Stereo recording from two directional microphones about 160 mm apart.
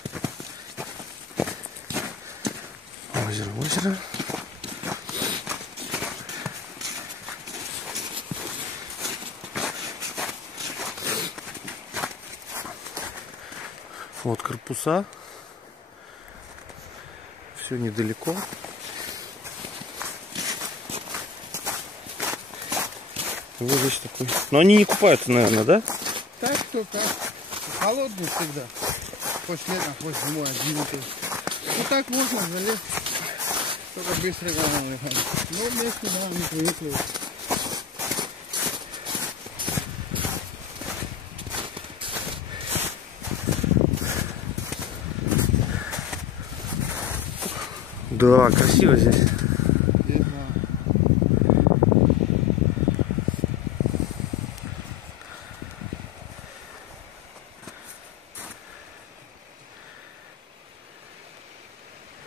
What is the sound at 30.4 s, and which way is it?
Speech, 35° right (ahead or behind).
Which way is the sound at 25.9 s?
30° right (ahead or behind).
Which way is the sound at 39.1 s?
30° right (ahead or behind).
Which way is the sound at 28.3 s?
20° right (ahead or behind).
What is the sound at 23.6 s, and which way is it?
Speech, 40° right (ahead or behind).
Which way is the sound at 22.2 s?
15° right (ahead or behind).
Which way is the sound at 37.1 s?
25° right (ahead or behind).